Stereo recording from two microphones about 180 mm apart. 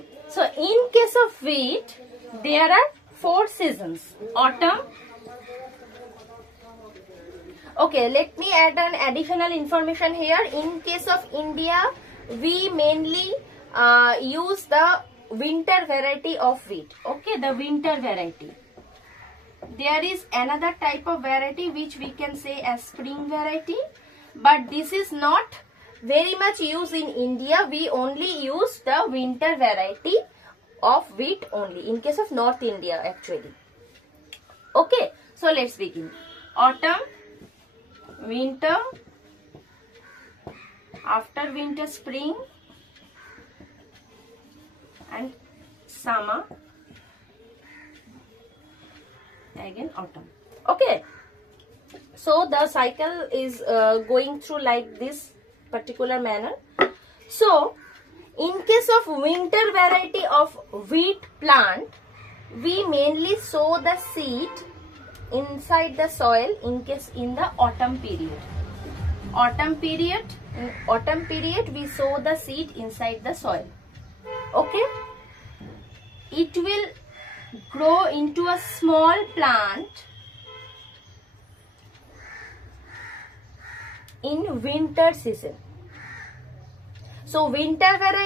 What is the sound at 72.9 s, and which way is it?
A woman's voice, 5° right (ahead or behind).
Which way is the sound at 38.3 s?
Centre (ahead or behind).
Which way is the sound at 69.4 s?
Centre (ahead or behind).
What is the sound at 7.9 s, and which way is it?
A woman's voice, 10° right (ahead or behind).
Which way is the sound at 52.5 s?
20° right (ahead or behind).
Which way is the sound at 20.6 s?
5° right (ahead or behind).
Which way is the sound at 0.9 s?
15° right (ahead or behind).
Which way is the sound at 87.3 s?
10° right (ahead or behind).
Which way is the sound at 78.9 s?
Centre (ahead or behind).